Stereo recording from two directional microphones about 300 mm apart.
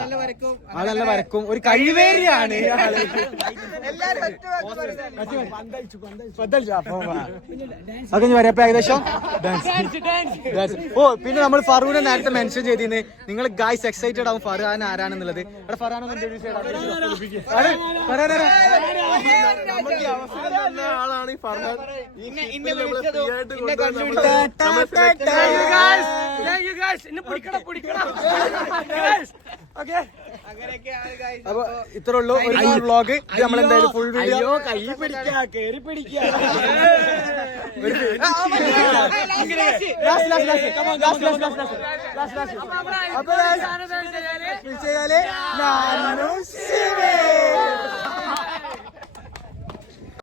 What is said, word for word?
ആളെല്ലാം വരക്കും. ഒരു കഴിവേറിയാണ് ഏകദേശം. ഓ പിന്നെ നമ്മൾ ഫറൂനെ നേരത്തെ മെൻഷൻ ചെയ്തിരുന്നു. നിങ്ങൾ ഗായ്സ് എക്സൈറ്റഡ് ആവും ഫർഹാൻ ആരാണെന്നുള്ളത്. അവിടെ ഫർഹാൻ ഒന്ന് ഇൻട്രോഡ്യൂസ് ചെയ്യണം. ആളാണ് ഫർഹാൻ. അപ്പൊ ഇത്ര ഉള്ളൂ ഒരു വ്ളോഗ്. നമ്മൾ എന്തായാലും ഫുൾ വീഡിയോ കൈ പിടിക്കാ കേറി പിടിക്കാ. അപ്പൊ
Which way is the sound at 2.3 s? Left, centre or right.
Right.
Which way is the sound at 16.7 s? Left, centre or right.
Centre.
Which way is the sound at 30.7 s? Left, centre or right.
Right.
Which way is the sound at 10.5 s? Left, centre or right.
Centre.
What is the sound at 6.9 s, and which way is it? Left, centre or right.
A man's voice, centre.